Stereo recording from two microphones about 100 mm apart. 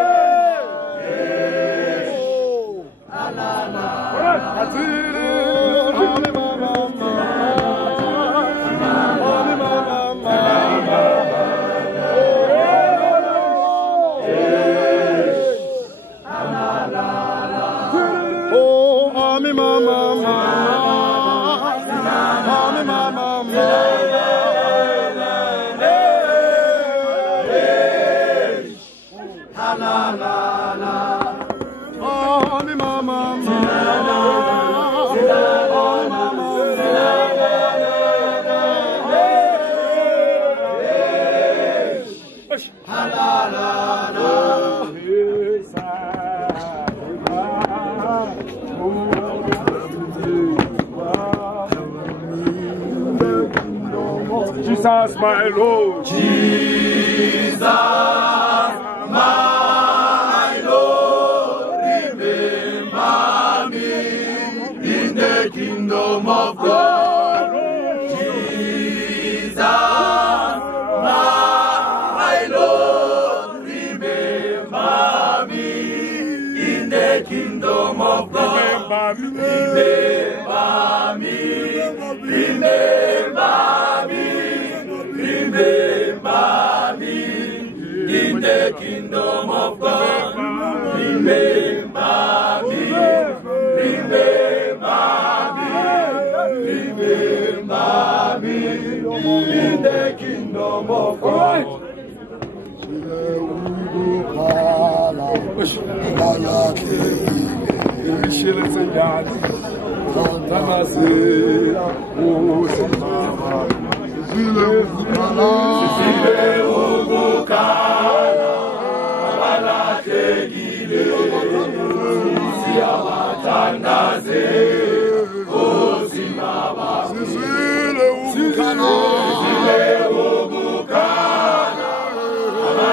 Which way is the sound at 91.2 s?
20° right (ahead or behind).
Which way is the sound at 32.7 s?
15° right (ahead or behind).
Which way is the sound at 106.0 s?
20° left (ahead or behind).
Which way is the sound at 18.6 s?
20° left (ahead or behind).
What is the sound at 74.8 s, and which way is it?
Chant, 20° right (ahead or behind).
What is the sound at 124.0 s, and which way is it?
Chant, 20° left (ahead or behind).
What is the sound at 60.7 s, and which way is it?
Chant, 20° left (ahead or behind).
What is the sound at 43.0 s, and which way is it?
Chant, 15° left (ahead or behind).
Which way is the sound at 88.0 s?
20° right (ahead or behind).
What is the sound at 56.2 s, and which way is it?
Choir, 20° left (ahead or behind).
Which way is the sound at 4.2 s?
20° left (ahead or behind).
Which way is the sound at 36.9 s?
20° left (ahead or behind).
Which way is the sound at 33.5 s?
20° left (ahead or behind).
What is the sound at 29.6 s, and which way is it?
Chant, 15° left (ahead or behind).